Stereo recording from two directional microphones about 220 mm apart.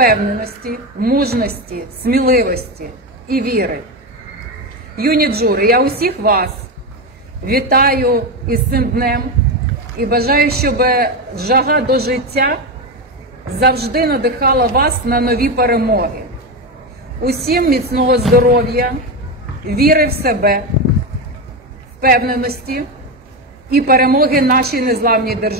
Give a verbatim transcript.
впевненості, мужності, сміливості і віри. Юні джури, я усіх вас вітаю із цим днем і бажаю, щоб жага до життя завжди надихала вас на нові перемоги. Усім міцного здоров'я, віри в себе, впевненості і перемоги нашій незламній державі.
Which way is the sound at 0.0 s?
45° right (ahead or behind).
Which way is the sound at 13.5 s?
45° right (ahead or behind).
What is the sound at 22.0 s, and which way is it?
A woman's voice, 45° right (ahead or behind).